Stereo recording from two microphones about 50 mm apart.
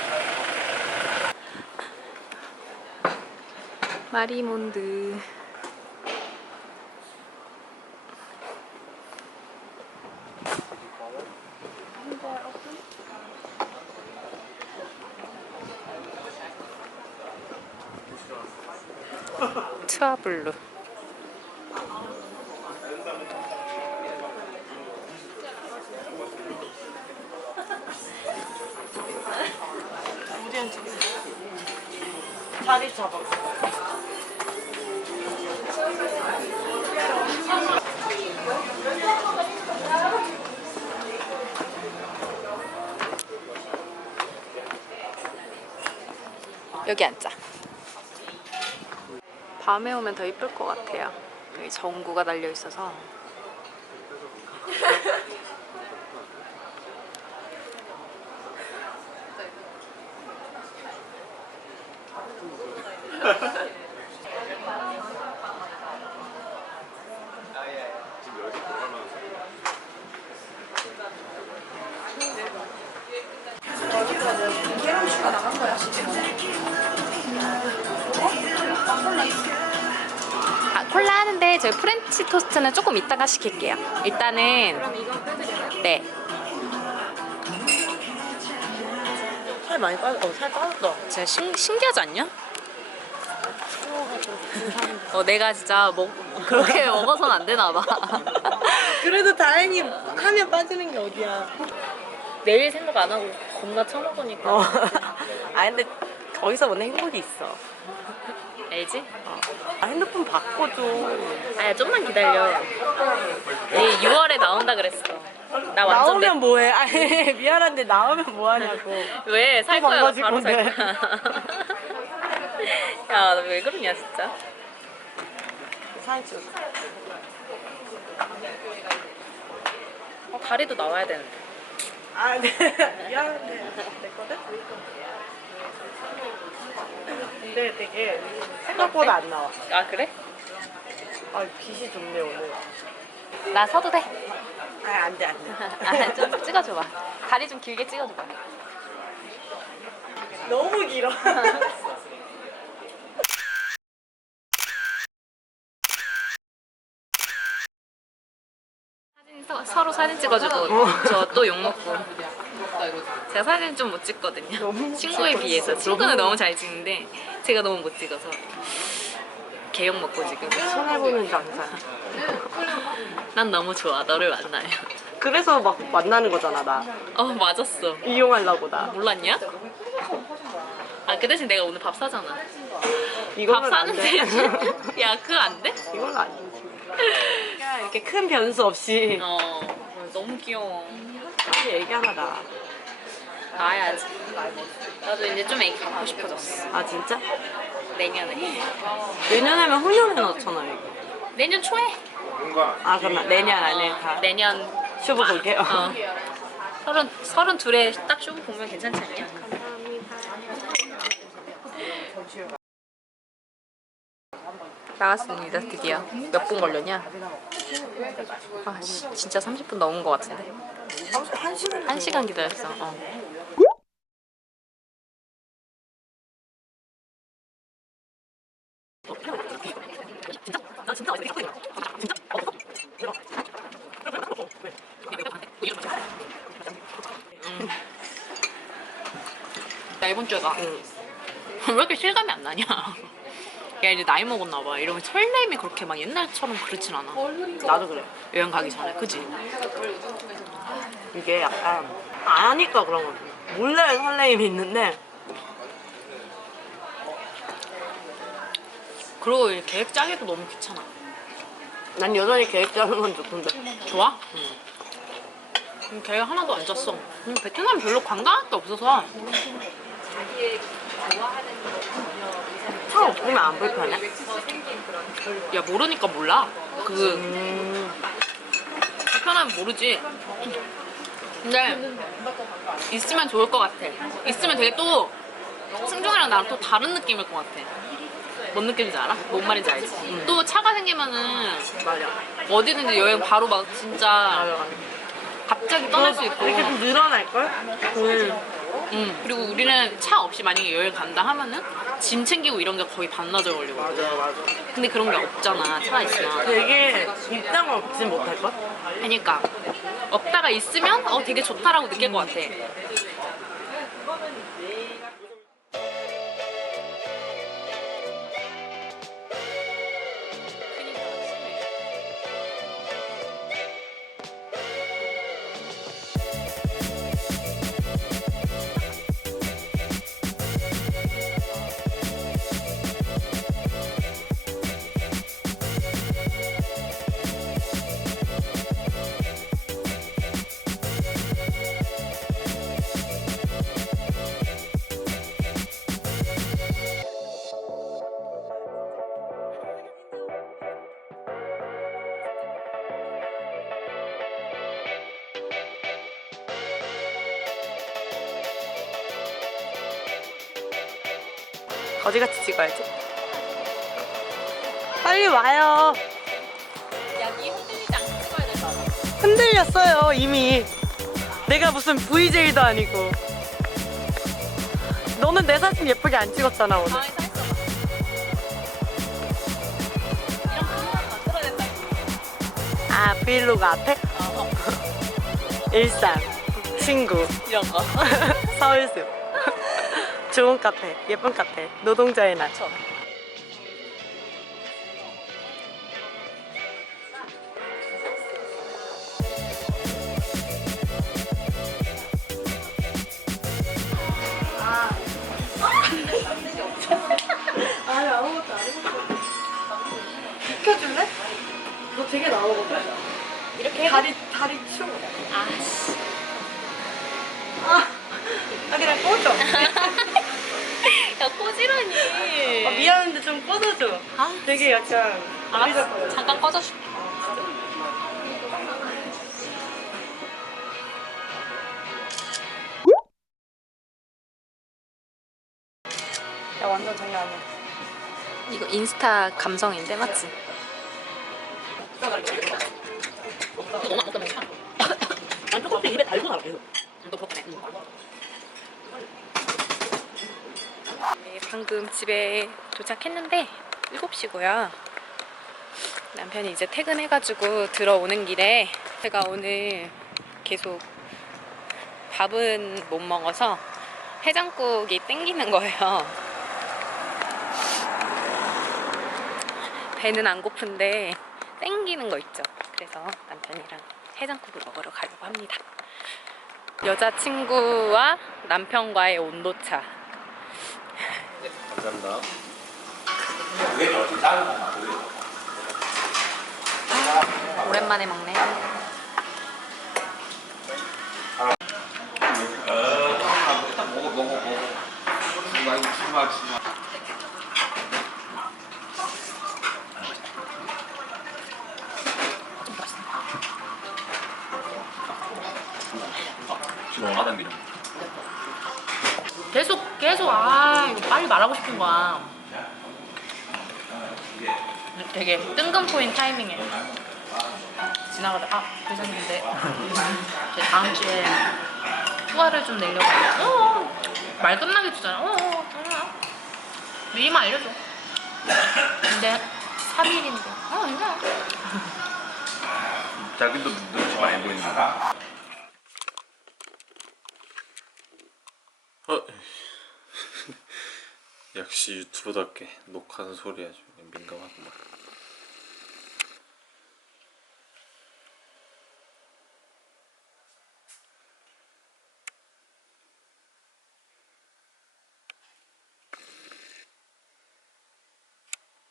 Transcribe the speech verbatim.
마리몬드. 트와블루. 자리 잡아. 여기 앉자. 밤에 오면 더 이쁠 것 같아요. 여기 전구가 달려 있어서. 계란슈가 나간 거야, 아, 콜라 하는데 저희 프렌치 토스트는 조금 이따가 시킬게요. 일단은. 그럼 이건 빼드려요? 네. 살 많이 빠졌, 어, 살 빠졌다. 진짜 신, 신기하지 않냐? 어, 내가 진짜 먹, 그렇게 먹어서는 안 되나 봐. 그래도 다행히 하면 빠지는 게 어디야. 내일 생각 안 하고 겁나 처먹으니까. 어. 아 근데 어디서 보는 행복이 있어. 알지? 어. 아, 핸드폰 바꿔줘. 아야 좀만 기다려. 내일 유월에 나온다 그랬어. 나 완전 나오면 내... 뭐해? 아니 미안한데 나오면 뭐하냐고. 왜? 살 거야. 바로 살 거야. 야, 너 왜 그러냐 진짜. 사진 찍었어. 어, 다리도 나와야 되는데. 아, 네. 미안한데 됐거든? 근데 되게 생각보다 안 나와. 아, 그래? 아, 빛이 좋네 오늘. 나 서도 돼? 아, 안 돼, 안 돼. 아, 좀 찍어줘봐. 다리 좀 길게 찍어줘봐. 너무 길어. 서로 사진 찍어주고 저 또 욕먹고. 제가 사진 좀 못 찍거든요. 친구에 비해서. 친구는 너무 잘 찍는데 제가 너무 못 찍어서 개 욕먹고 지금. 손해보는 장사. 난 너무 좋아. 너를 만나요. 그래서 막 만나는 거잖아 나. 어 맞았어. 이용하려고 나. 몰랐냐? 아 그 대신 내가 오늘 밥 사잖아. 밥 사는데 야 그거 안 돼? 이걸로 안 돼. 이렇게 큰 변수 없이. 어 너무 귀여워. 빨리 애기 하나 낳아. 낳아야지. 나도 이제 좀 애기 갖고 싶어졌어. 아 진짜? 내년에. 내년에면 후년에 넣잖아 애기. 내년 초에. 아 그럼 내년 안에 어, 다. 내년 쇼부 볼게요. 어. 서른 서른 둘에 딱 쇼부 보면 괜찮지 않냐? 나갔습니다 드디어. 몇 분 걸렸냐? 아 씨, 진짜 삼십 분 넘은 것 같은데. 한 시간 한 시간 기다렸어. 어. 음. 나 이번 주가 응. 왜 이렇게 실감이 안 나냐? 야 이제 나이 먹었나봐. 이러면 설렘이 그렇게 막 옛날처럼 그렇진 않아. 나도 그래. 여행 가기 전에 그치? 이게 약간 안 하니까 그런 거지. 몰래 설렘이 있는데 그리고 계획 짜기도 너무 귀찮아. 난 여전히 계획 짜는 건 좋던데. 좋아? 응. 계획 하나도 안 짰어. 베트남 별로 관광할 게 없어서. 차 없으면 안 불편해? 야 모르니까 몰라. 그 음... 불편하면 모르지. 근데 있으면 좋을 것 같아. 있으면 되게 또 승종이랑 나랑 또 다른 느낌일 것 같아. 뭔 느낌인지 알아? 뭔 말인지 알지? 응. 또 차가 생기면은 맞아. 어디든지 여행 바로 막 진짜 맞아, 맞아. 갑자기 떠날 수 있고 이렇게 좀 늘어날걸? 응. 응. 그리고 우리는 차 없이 만약에 여행 간다 하면은 짐 챙기고 이런 게 거의 반나절 걸리거든. 맞아, 맞아. 근데 그런 게 없잖아, 차 있으면. 되게 있다가 없진 못할걸? 그러니까 없다가 있으면 어 되게 좋다라고 느낄 음. 것 같아. 어디같이 찍어야지? 빨리 와요. 야, 니 흔들리지 않게 찍어야 될 거 알아? 흔들렸어요, 이미. 내가 무슨 브이제이도 아니고. 너는 내 사진 예쁘게 안 찍었잖아, 오늘. 아, 이런 그림만 만들어야 된다. 아, 브이로그 앞에? 어. 일상, 친구. 이런 거. 서울숲. 좋은 카페, 예쁜 카페, 노동자의 날. 아, 아니 아무것도 안 해봤어. 비켜줄래? 너 되게 나오거든. 이렇게 다리 다리 추워. 아씨. 아, 아 그냥 꺼져. 야, 꺼지라니. 아, 미안한데 좀 꺼져줘. 아, 되게 약간 알았어. 잠깐 꺼져줄게. 야, 완전 장난 아니야. 이거 인스타 감성인데, 맞지? 너무 안 먹다 보니까 난 조금씩 입에 달고 나와 계속. 너 그렇네. 네, 방금 집에 도착했는데 일곱 시고요. 남편이 이제 퇴근해가지고 들어오는 길에 제가 오늘 계속 밥은 못 먹어서 해장국이 땡기는 거예요. 배는 안 고픈데 땡기는 거 있죠. 그래서 남편이랑 해장국을 먹으러 가려고 합니다. 여자친구와 남편과의 온도차. 감사합니다. 아, 오랜만에 먹네. 아. 어, 일단 먹어 먹어 먹어. 주지 말고 주지 마 주지 마. 시원하단 기름. 계속 계속 아 이거 빨리 말하고 싶은 거야. 되게 뜬금포인 타이밍에 지나가다 아 회장님인데 제 다음 주에 휴가를 좀 내려고. 어, 말 끝나게 주잖아. 어, 어, 미리만 알려줘. 근데 삼 일인데 어 괜찮아. 자기도 눈치 많이 보이는데. 어, 역시 유튜버답게 녹화하는 소리 아주 민감하구만.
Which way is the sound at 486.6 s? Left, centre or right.
Centre.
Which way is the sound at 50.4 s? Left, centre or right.
Right.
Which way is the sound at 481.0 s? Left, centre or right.
Centre.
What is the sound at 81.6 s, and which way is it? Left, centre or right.
Speech, right.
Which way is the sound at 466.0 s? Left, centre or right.
Left.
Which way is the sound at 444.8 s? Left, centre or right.
Right.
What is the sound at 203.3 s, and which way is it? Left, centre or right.
Speech, left.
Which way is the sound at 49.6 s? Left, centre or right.
Centre.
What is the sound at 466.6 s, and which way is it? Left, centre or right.
Run, left.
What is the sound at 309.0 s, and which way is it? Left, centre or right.
A woman's voice, centre.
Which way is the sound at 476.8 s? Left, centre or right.
Centre.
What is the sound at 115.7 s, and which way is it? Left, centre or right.
Speech, left.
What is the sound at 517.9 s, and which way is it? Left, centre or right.
Music, left.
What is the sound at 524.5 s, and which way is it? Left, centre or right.
A woman's voice, centre.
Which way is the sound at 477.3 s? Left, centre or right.
Centre.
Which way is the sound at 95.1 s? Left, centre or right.
Centre.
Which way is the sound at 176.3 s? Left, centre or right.
Centre.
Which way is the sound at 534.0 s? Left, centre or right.
Left.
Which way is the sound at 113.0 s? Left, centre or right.
Left.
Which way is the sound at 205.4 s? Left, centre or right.
Left.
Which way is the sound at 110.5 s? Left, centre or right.
Left.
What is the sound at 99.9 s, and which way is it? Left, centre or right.
A man's voice, right.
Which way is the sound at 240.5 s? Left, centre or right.
Left.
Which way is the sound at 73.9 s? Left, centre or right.
Right.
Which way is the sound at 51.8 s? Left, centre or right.
Centre.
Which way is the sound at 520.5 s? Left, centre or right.
Centre.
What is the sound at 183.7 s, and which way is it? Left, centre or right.
Speech, centre.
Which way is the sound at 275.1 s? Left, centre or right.
Centre.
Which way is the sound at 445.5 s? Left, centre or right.
Left.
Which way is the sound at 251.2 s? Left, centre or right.
Left.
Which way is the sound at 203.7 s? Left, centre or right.
Centre.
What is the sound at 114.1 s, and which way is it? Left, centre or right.
Speech, centre.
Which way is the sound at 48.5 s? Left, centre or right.
Centre.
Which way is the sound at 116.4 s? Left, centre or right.
Right.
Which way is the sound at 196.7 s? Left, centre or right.
Left.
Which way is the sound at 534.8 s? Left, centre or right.
Centre.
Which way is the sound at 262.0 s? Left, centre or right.
Left.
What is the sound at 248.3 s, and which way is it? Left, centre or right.
Speech, centre.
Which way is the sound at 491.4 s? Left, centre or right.
Centre.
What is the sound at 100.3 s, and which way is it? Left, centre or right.
A woman's voice, centre.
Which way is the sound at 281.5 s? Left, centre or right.
Centre.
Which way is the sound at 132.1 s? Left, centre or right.
Right.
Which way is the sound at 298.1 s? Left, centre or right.
Left.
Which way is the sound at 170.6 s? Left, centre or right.
Left.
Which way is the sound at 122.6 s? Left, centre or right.
Centre.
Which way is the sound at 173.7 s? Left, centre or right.
Left.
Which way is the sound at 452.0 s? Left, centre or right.
Centre.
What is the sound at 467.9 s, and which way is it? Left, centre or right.
Vehicle, left.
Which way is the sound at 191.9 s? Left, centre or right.
Centre.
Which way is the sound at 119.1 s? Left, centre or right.
Centre.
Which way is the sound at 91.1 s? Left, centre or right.
Centre.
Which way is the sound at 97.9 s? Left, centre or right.
Centre.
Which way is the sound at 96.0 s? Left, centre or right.
Right.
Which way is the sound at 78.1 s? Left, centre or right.
Right.